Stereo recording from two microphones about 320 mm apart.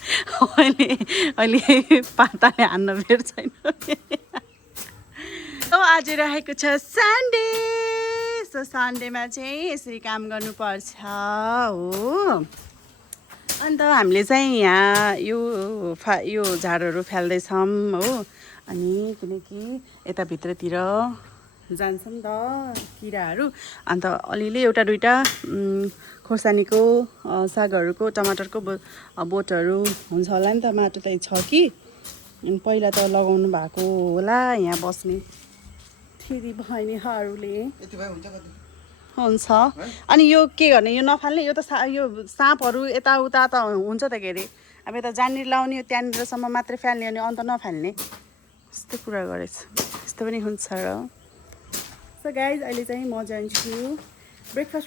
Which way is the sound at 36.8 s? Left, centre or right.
Centre.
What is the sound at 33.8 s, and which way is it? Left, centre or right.
Speech, right.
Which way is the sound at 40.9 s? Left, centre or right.
Centre.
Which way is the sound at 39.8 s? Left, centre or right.
Left.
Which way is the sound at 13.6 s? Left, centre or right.
Left.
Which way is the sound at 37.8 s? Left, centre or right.
Centre.